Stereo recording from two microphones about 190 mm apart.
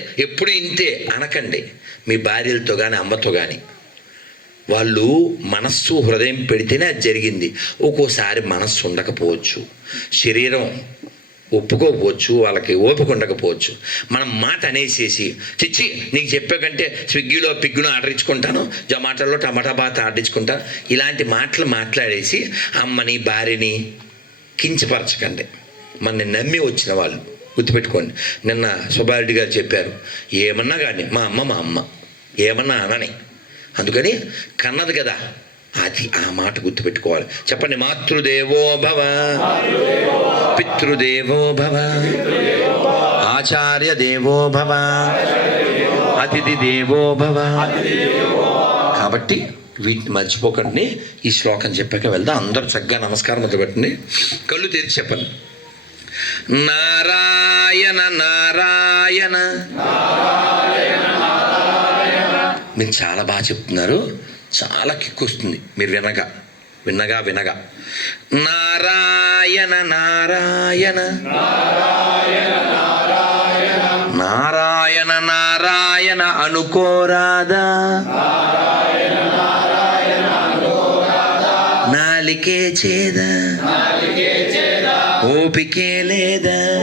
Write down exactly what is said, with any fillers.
ఎప్పుడు ఇంతే అనకండి. మీ భార్యలతో కానీ అమ్మతో కానీ వాళ్ళు మనస్సు హృదయం పెడితేనే అది జరిగింది. ఒక్కోసారి మనస్సు ఉండకపోవచ్చు, శరీరం ఒప్పుకోకపోవచ్చు, వాళ్ళకి ఓపిక ఉండకపోవచ్చు. మనం మాట అనేసేసి చిచ్చి నీకు చెప్పే కంటే స్విగ్గీలో పిగ్గులో ఆర్డర్ ఇచ్చుకుంటాను, జొమాటోలో టమాటా బాత్ ఆర్డర్ ఇచ్చుకుంటాను, ఇలాంటి మాటలు మాట్లాడేసి అమ్మని భార్యని కించపరచకండి. మన నమ్మి వచ్చిన వాళ్ళు గుర్తుపెట్టుకోండి. నిన్న సుబ్బారెడ్డి గారు చెప్పారు, ఏమన్నా కానీ మా అమ్మ మా అమ్మ ఏమన్నా అనని, అందుకని కన్నది కదా, అది ఆ మాట గుర్తుపెట్టుకోవాలి. చెప్పండి, మాతృదేవో భవ, పితృదేవో భవ, ఆచార్య దేవో భవ, అతిథి దేవో భవ. కాబట్టి వీటిని మర్చిపోకండి. ఈ శ్లోకం చెప్పాక వెళ్దాం. అందరూ చక్కగా నమస్కారం మొదలుపెట్టండి. కళ్ళు తెరిచి చెప్పండి. నారాయణ నారాయణ. మీరు చాలా బాగా చెప్తున్నారు, చాలా కిక్ వస్తుంది మీరు వినగా వినగా వినగా. నారాయణ నారాయణ నారాయణ నారాయణ అనుకోరాదా, నాలికే చేదా, ఓపికే లేదా.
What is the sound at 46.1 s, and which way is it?
A man's voice, 5° left (ahead or behind).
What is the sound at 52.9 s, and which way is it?
Mantra, 40° left (ahead or behind).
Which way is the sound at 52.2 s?
5° left (ahead or behind).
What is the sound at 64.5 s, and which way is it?
Mantra, 55° left (ahead or behind).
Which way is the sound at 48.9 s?
15° right (ahead or behind).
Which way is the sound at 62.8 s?
45° left (ahead or behind).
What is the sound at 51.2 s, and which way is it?
Speech, 50° right (ahead or behind).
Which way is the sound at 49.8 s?
25° right (ahead or behind).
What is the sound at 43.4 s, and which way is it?
Mantra, 25° left (ahead or behind).